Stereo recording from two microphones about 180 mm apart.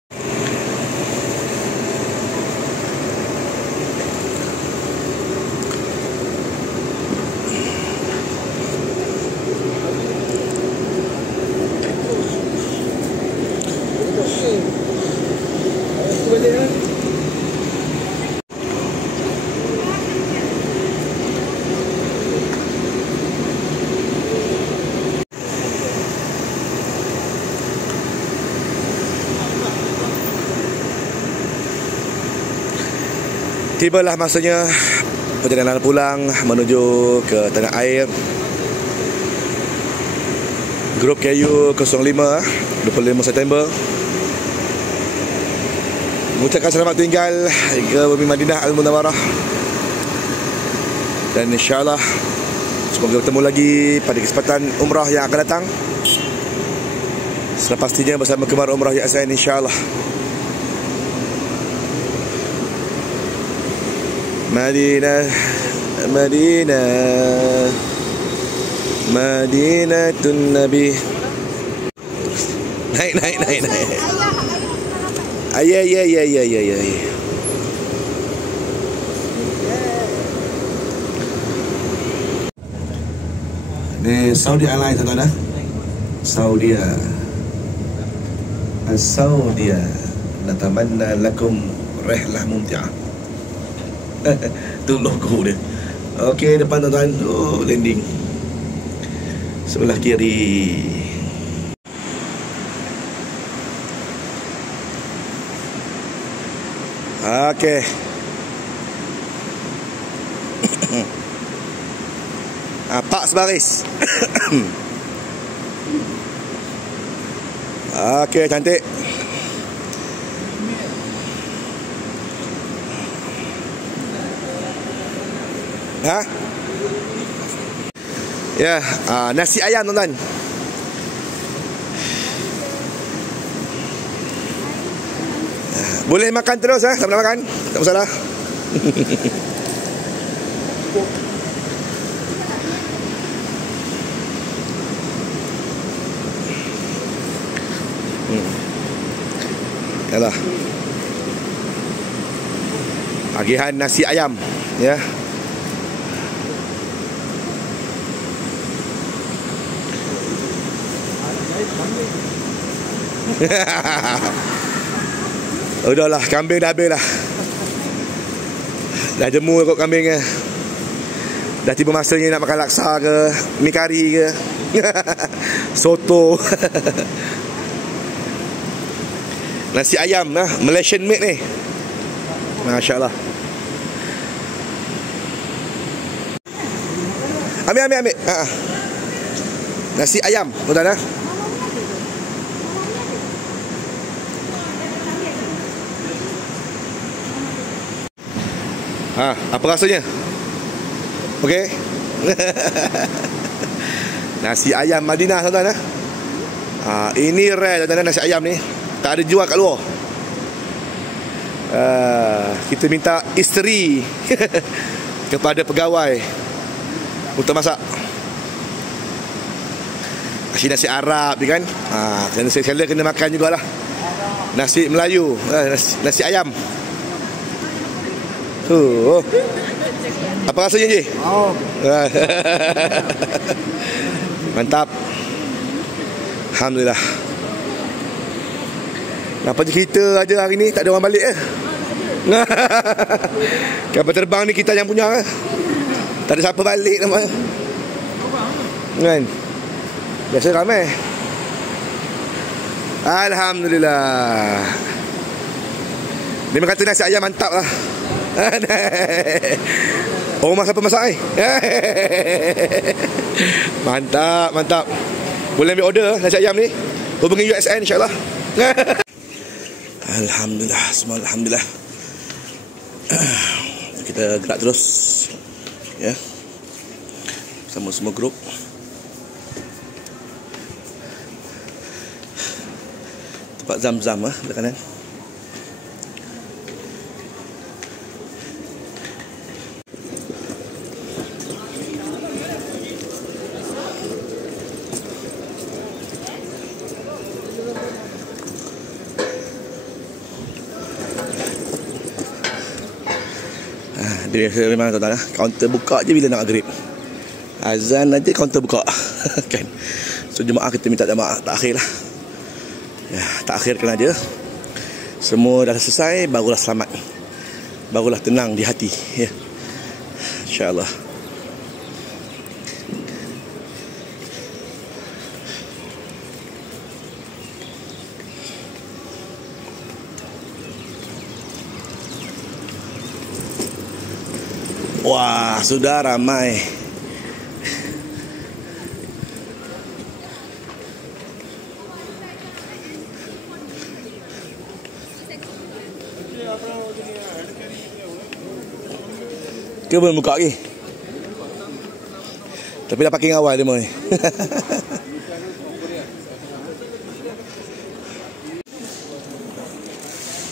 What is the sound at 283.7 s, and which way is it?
Speech, centre (ahead or behind).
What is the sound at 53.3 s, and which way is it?
Speech, 15° right (ahead or behind).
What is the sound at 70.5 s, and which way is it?
Speech, 5° right (ahead or behind).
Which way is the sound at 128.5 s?
5° right (ahead or behind).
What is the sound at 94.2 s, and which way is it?
A man's voice, 5° right (ahead or behind).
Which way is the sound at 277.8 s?
5° left (ahead or behind).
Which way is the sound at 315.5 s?
15° right (ahead or behind).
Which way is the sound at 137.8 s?
5° left (ahead or behind).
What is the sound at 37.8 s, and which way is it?
Speech, centre (ahead or behind).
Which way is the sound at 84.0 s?
10° right (ahead or behind).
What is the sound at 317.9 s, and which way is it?
Speech, 15° right (ahead or behind).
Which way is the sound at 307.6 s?
25° right (ahead or behind).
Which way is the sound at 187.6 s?
10° right (ahead or behind).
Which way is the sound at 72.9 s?
Centre (ahead or behind).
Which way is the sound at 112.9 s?
10° right (ahead or behind).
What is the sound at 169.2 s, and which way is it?
Speech, centre (ahead or behind).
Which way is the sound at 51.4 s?
5° right (ahead or behind).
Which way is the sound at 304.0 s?
15° right (ahead or behind).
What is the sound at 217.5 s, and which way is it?
Speech, centre (ahead or behind).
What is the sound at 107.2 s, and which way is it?
Speech, 15° right (ahead or behind).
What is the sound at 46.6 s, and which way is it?
Speech, 5° left (ahead or behind).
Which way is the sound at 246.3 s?
10° right (ahead or behind).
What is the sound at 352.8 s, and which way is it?
A man's voice, 15° right (ahead or behind).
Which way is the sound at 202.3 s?
5° right (ahead or behind).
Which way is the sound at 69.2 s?
10° right (ahead or behind).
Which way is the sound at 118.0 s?
10° right (ahead or behind).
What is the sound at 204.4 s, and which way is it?
Speech, 10° right (ahead or behind).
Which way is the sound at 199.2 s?
5° right (ahead or behind).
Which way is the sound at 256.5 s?
10° right (ahead or behind).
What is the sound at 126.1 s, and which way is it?
Speech, 5° right (ahead or behind).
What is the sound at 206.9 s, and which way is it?
Speech, 15° right (ahead or behind).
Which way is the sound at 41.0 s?
5° right (ahead or behind).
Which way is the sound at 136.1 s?
5° right (ahead or behind).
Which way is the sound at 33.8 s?
10° right (ahead or behind).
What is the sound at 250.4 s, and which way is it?
Speech, 20° right (ahead or behind).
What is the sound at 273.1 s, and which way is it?
Throat clearing, 5° right (ahead or behind).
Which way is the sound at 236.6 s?
10° right (ahead or behind).